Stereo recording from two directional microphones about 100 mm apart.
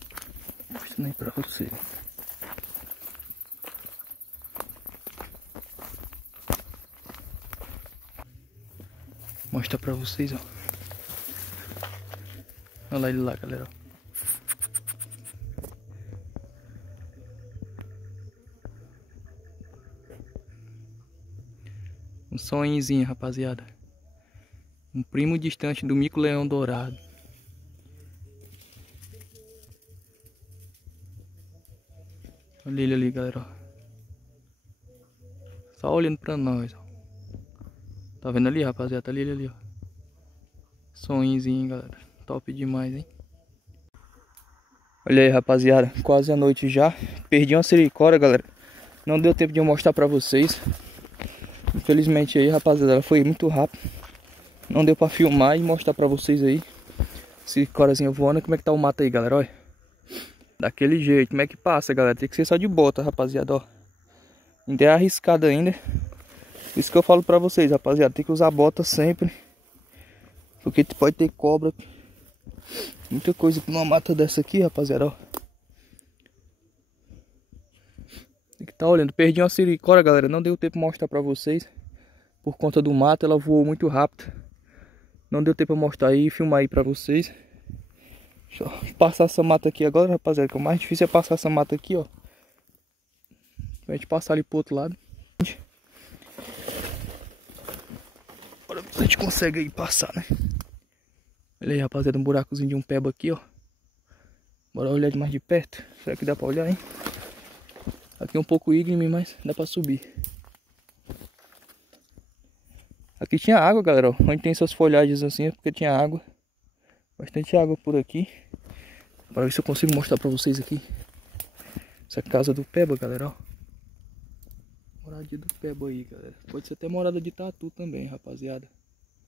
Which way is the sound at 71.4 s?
80° right.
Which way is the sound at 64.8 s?
15° right (ahead or behind).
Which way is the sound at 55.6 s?
90° right.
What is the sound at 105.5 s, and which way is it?
Speech, 30° right (ahead or behind).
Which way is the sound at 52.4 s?
50° right (ahead or behind).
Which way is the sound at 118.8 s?
15° right (ahead or behind).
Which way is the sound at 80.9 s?
40° right (ahead or behind).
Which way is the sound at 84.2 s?
5° right (ahead or behind).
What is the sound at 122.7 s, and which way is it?
Speech, 25° right (ahead or behind).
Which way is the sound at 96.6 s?
85° right.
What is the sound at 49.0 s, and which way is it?
Speech, 35° right (ahead or behind).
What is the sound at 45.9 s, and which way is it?
Speech, 50° right (ahead or behind).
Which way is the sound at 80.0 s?
90° left.